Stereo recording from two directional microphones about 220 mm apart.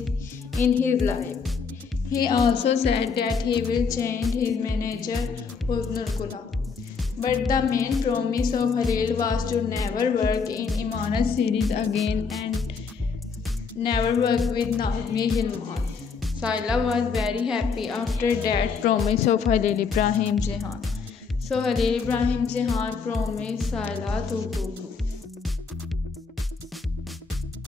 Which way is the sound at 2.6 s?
25° left (ahead or behind).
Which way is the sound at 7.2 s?
15° left (ahead or behind).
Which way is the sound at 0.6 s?
10° left (ahead or behind).